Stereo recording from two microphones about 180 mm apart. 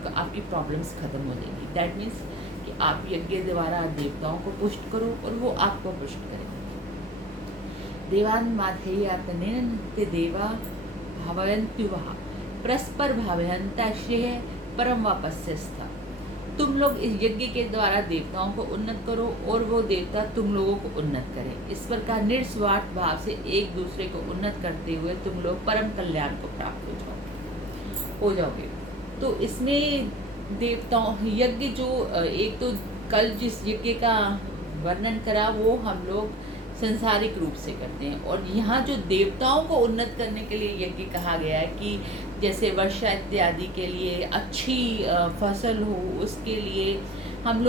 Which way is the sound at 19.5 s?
30° right (ahead or behind).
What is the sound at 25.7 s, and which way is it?
A woman's voice, 35° right (ahead or behind).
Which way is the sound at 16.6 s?
30° right (ahead or behind).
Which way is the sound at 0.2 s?
35° right (ahead or behind).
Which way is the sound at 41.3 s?
35° right (ahead or behind).